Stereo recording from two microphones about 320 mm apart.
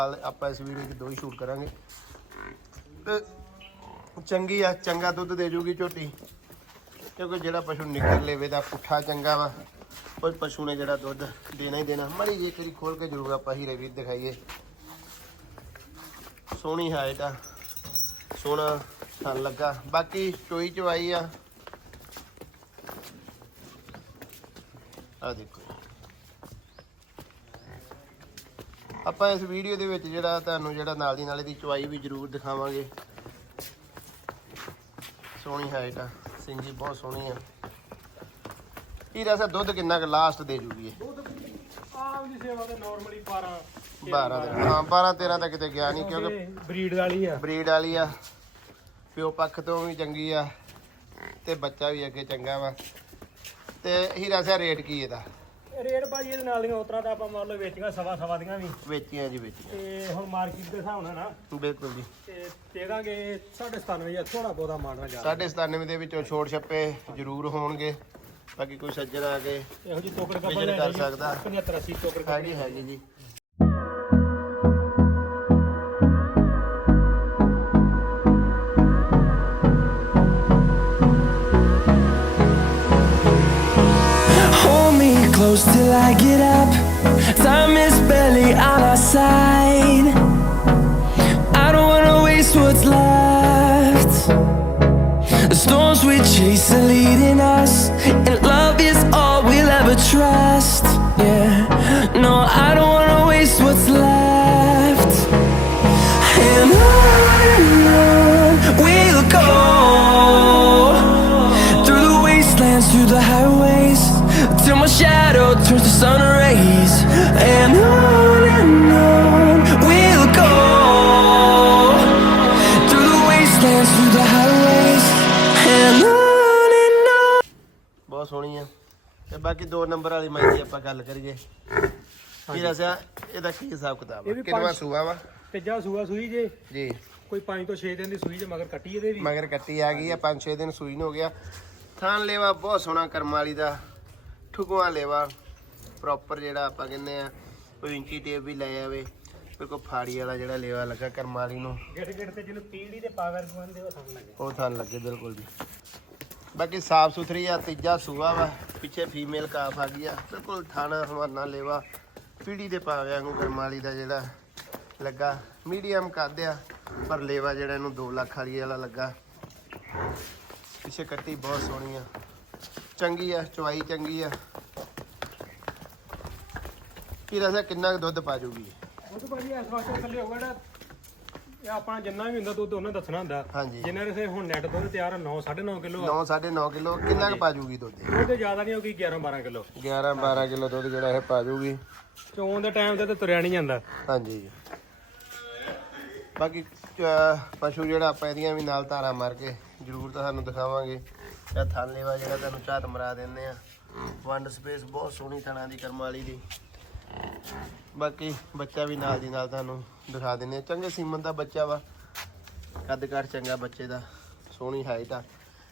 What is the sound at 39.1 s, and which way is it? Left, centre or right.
Speech, centre.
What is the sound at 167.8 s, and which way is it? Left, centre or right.
Speech, centre.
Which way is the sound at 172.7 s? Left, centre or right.
Centre.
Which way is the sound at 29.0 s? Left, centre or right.
Centre.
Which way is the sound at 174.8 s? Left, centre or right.
Centre.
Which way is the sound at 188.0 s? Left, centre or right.
Right.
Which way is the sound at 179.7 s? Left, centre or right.
Centre.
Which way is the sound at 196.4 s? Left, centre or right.
Centre.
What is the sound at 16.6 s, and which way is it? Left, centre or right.
Speech, centre.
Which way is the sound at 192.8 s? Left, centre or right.
Centre.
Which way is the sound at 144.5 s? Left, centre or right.
Centre.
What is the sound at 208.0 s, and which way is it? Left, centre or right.
Speech, centre.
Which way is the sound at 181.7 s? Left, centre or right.
Centre.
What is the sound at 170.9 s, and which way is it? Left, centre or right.
Speech, centre.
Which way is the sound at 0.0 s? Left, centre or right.
Centre.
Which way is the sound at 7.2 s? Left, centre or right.
Centre.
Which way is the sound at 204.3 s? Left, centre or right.
Centre.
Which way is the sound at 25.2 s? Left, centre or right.
Centre.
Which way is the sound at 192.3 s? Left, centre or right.
Centre.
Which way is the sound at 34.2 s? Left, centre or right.
Centre.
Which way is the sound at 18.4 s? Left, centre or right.
Centre.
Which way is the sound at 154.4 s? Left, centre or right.
Centre.